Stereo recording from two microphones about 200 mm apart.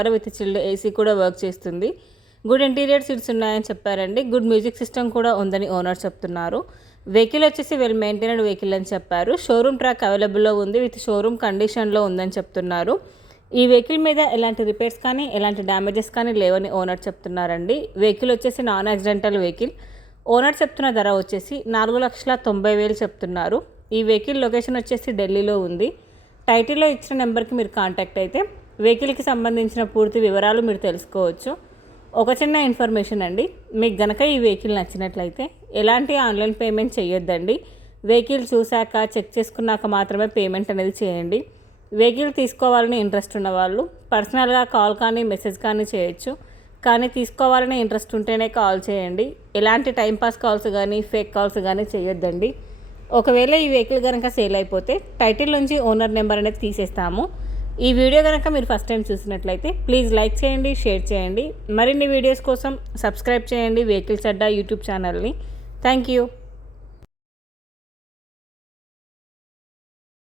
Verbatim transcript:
With chilled AC కూడా work చేస్తుంది. Good interior seats ఉన్నాయని చెప్పారండి. గుడ్ మ్యూజిక్ సిస్టమ్ కూడా ఉందని ఓనర్ చెప్తున్నారు. వెహికల్ వచ్చేసి వెల్ మెయింటైన్డ్ వెహికల్ అని చెప్పారు. షోరూమ్ ట్రాక్ అవైలబుల్లో ఉంది, విత్ షోరూమ్ కండిషన్లో ఉందని చెప్తున్నారు. ఈ వెహికల్ మీద ఎలాంటి రిపేర్స్ కానీ ఎలాంటి డ్యామేజెస్ కానీ లేవని ఓనర్ చెప్తున్నారండి. వెహికల్ వచ్చేసి నాన్ యాక్సిడెంటల్ వెహికల్. ఓనర్ చెప్తున్న ధర వచ్చేసి నాలుగు లక్షల తొంభై వేలు చెప్తున్నారు. ఈ వెహికల్ లొకేషన్ వచ్చేసి ఢిల్లీలో ఉంది. టైటిల్లో ఇచ్చిన నెంబర్కి మీరు కాంటాక్ట్ అయితే వెహికల్కి సంబంధించిన పూర్తి వివరాలు మీరు తెలుసుకోవచ్చు. ఒక చిన్న ఇన్ఫర్మేషన్ అండి, మీకు గనక ఈ వెహికల్ నచ్చినట్లయితే ఎలాంటి ఆన్లైన్ పేమెంట్ చేయొద్దండి. వెహికల్ చూశాక చెక్ చేసుకున్నాక మాత్రమే పేమెంట్ అనేది చేయండి. వెహికల్ తీసుకోవాలని ఇంట్రెస్ట్ ఉన్న వాళ్ళు పర్సనల్గా కాల్ కానీ మెసేజ్ కానీ చేయొచ్చు. కానీ తీసుకోవాలని ఇంట్రెస్ట్ ఉంటేనే కాల్ చేయండి. ఎలాంటి టైంపాస్ కాల్స్ కానీ ఫేక్ కాల్స్ కానీ చేయొద్దండి. ఒకవేళ ఈ వెహికల్ కనుక సేల్ అయిపోతే టైటిల్ నుంచి ఓనర్ నెంబర్ అనేది తీసేస్తాము. ఈ వీడియో కనుక మీరు ఫస్ట్ టైం చూసినట్లయితే ప్లీజ్ లైక్ చేయండి, షేర్ చేయండి. మరిన్ని వీడియోస్ కోసం సబ్స్క్రైబ్ చేయండి వెహికల్స్ అడ్డా యూట్యూబ్ ఛానల్ని. Thank you.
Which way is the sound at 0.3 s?
25° left (ahead or behind).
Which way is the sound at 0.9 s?
Centre (ahead or behind).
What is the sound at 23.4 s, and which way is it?
A woman's voice, 25° left (ahead or behind).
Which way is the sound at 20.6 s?
25° left (ahead or behind).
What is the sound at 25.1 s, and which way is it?
A woman's voice, 25° left (ahead or behind).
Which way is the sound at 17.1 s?
20° left (ahead or behind).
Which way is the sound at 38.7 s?
25° left (ahead or behind).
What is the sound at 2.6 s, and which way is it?
A woman's voice, 25° left (ahead or behind).